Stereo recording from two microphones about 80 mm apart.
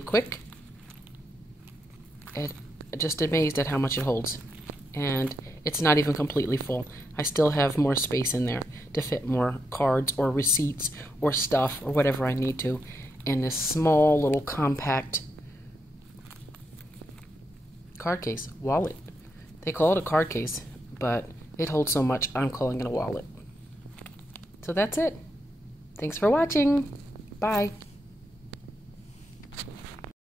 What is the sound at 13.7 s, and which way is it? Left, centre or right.
Speech, left.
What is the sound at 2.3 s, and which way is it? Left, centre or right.
Speech, left.